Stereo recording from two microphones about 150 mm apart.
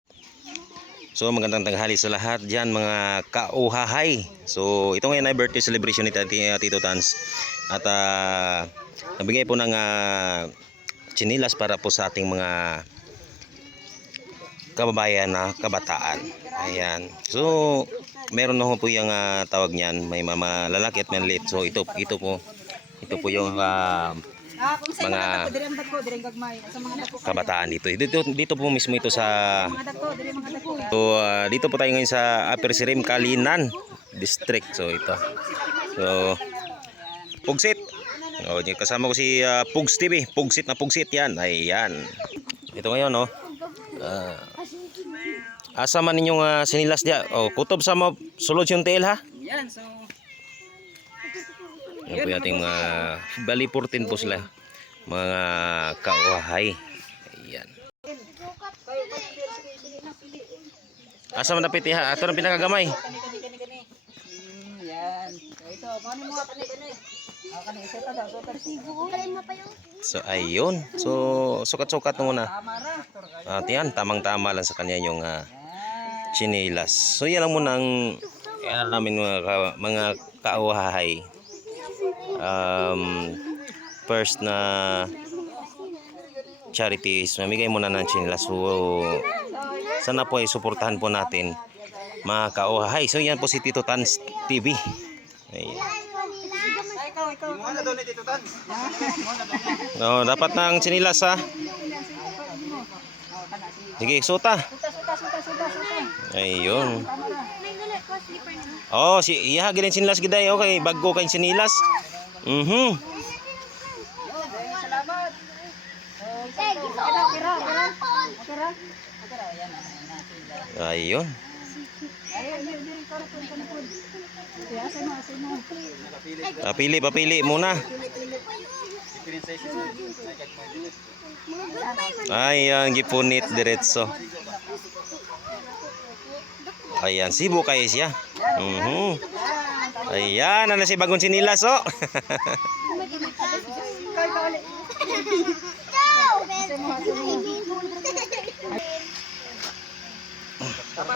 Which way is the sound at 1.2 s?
20° right (ahead or behind).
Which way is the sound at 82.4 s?
10° right (ahead or behind).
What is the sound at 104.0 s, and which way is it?
Speech, 20° right (ahead or behind).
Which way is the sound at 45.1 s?
10° right (ahead or behind).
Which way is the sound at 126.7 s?
15° right (ahead or behind).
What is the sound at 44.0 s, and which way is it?
A child's voice, 5° left (ahead or behind).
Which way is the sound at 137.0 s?
10° right (ahead or behind).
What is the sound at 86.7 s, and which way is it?
Speech, 10° right (ahead or behind).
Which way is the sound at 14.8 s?
20° right (ahead or behind).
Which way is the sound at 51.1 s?
10° right (ahead or behind).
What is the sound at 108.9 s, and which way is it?
Speech, 20° right (ahead or behind).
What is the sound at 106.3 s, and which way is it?
Speech, 20° right (ahead or behind).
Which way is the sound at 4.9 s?
20° right (ahead or behind).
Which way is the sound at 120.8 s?
15° right (ahead or behind).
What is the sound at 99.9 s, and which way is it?
Speech, 15° right (ahead or behind).